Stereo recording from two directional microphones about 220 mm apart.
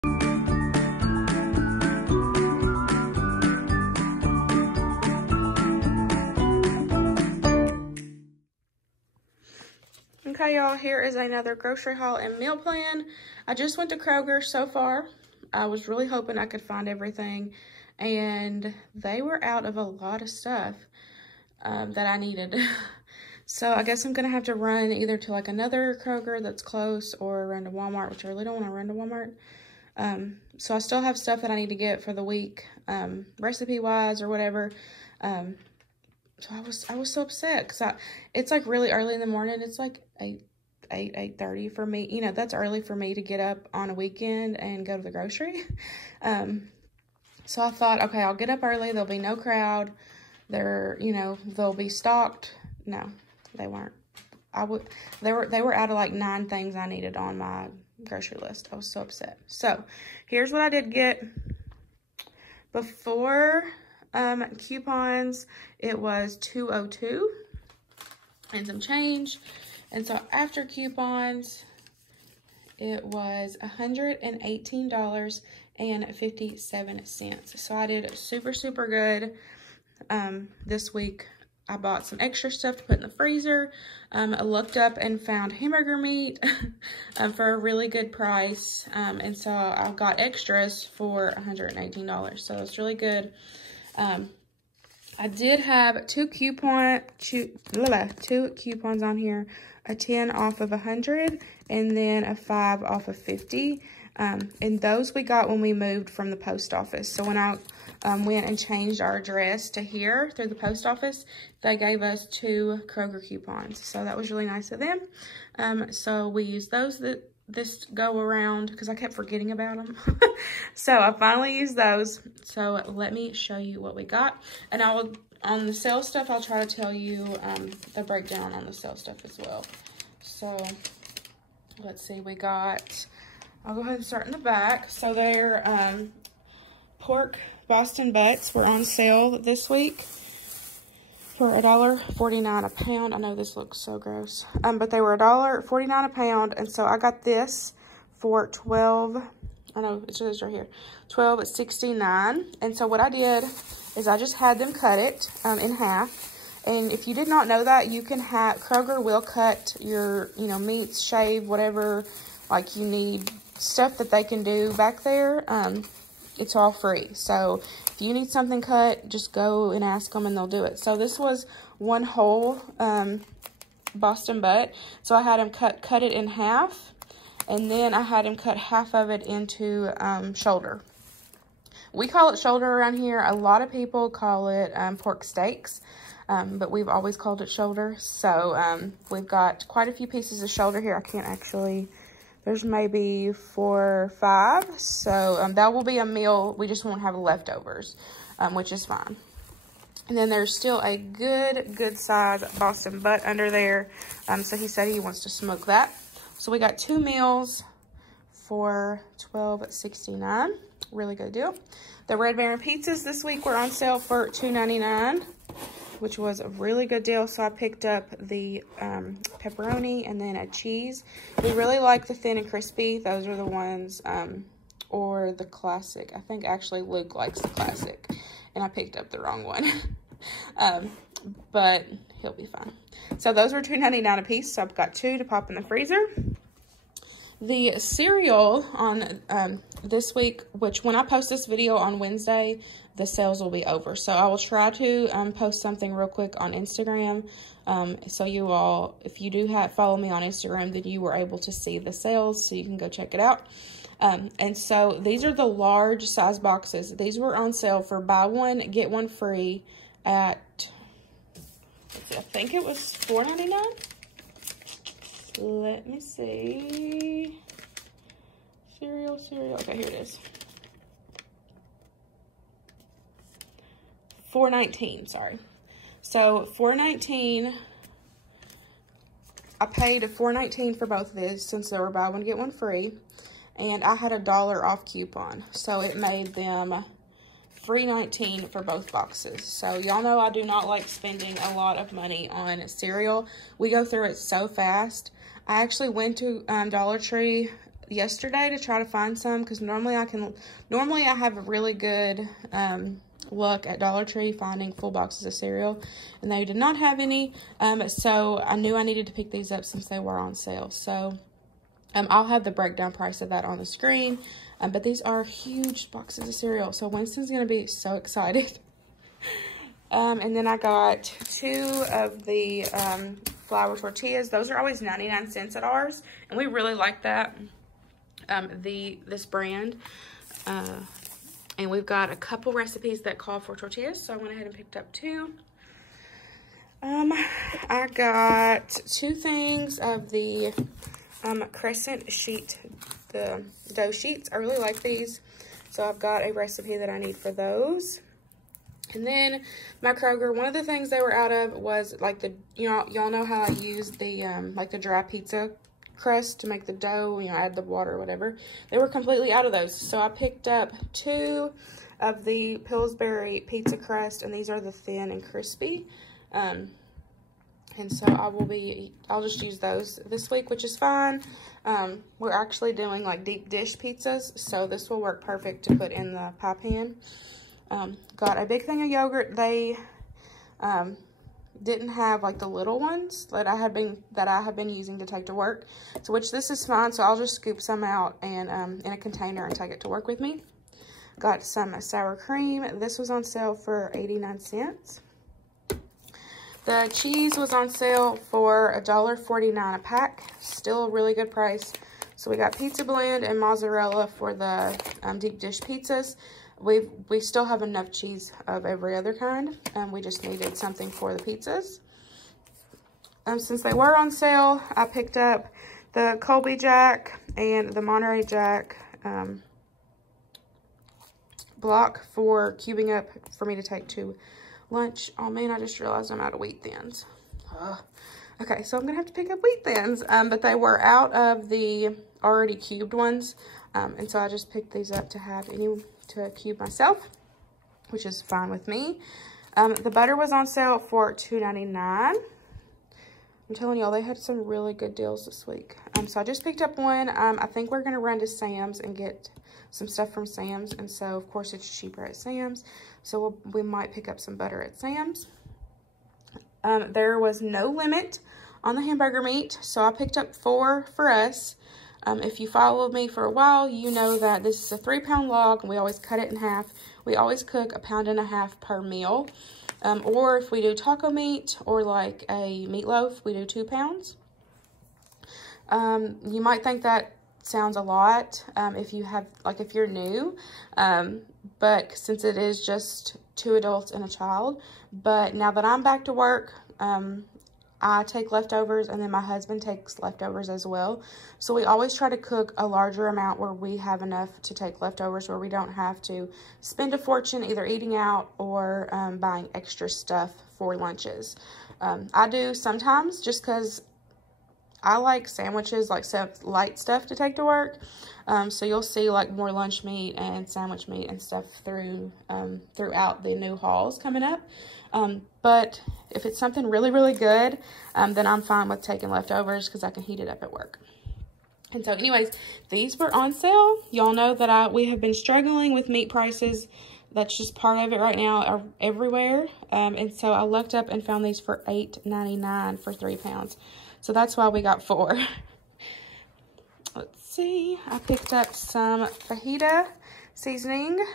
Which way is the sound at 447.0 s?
15° right (ahead or behind).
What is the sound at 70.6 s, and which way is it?
A woman's voice, 25° right (ahead or behind).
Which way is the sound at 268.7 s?
30° right (ahead or behind).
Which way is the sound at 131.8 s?
20° right (ahead or behind).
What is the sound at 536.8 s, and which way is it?
A woman's voice, 25° right (ahead or behind).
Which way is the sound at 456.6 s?
10° right (ahead or behind).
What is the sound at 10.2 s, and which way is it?
Speech, 10° right (ahead or behind).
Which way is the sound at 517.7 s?
20° right (ahead or behind).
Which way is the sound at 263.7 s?
45° right (ahead or behind).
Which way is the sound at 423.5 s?
15° right (ahead or behind).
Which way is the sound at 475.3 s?
15° right (ahead or behind).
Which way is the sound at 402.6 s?
15° right (ahead or behind).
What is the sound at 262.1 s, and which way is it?
Speech, 35° right (ahead or behind).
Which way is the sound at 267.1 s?
30° right (ahead or behind).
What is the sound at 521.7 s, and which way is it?
A woman's voice, 20° right (ahead or behind).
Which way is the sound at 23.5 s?
15° right (ahead or behind).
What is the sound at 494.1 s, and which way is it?
A woman's voice, 15° right (ahead or behind).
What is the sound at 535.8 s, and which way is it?
Gasp, 25° right (ahead or behind).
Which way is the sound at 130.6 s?
45° right (ahead or behind).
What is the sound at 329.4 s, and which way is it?
Speech, centre (ahead or behind).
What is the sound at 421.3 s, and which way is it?
Speech, 20° right (ahead or behind).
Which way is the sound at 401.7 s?
15° right (ahead or behind).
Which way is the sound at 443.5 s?
15° right (ahead or behind).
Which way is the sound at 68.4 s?
20° right (ahead or behind).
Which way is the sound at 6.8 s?
10° left (ahead or behind).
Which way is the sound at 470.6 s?
20° right (ahead or behind).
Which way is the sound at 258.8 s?
25° right (ahead or behind).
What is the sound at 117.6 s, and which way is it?
Speech, 20° right (ahead or behind).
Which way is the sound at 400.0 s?
15° right (ahead or behind).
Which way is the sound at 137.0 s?
30° right (ahead or behind).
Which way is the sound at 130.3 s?
25° right (ahead or behind).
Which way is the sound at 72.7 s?
25° right (ahead or behind).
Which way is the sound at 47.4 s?
15° right (ahead or behind).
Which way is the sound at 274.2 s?
30° right (ahead or behind).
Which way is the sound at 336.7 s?
10° right (ahead or behind).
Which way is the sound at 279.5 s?
15° right (ahead or behind).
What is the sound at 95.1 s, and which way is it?
Speech, 25° right (ahead or behind).